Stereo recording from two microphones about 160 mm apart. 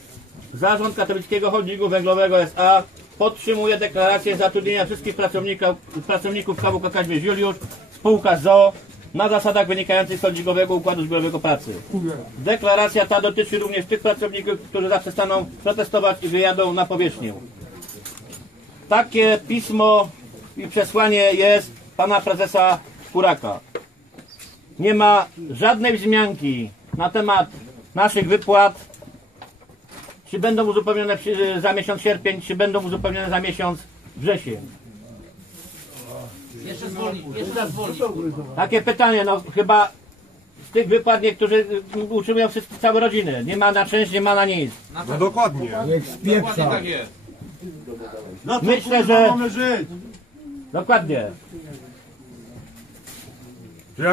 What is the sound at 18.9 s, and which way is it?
A man's voice, 15° left (ahead or behind).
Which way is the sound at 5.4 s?
60° right (ahead or behind).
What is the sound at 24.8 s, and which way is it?
A man's voice, 15° left (ahead or behind).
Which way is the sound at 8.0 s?
15° right (ahead or behind).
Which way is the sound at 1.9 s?
65° right (ahead or behind).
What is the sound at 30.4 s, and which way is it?
A man's voice, 10° left (ahead or behind).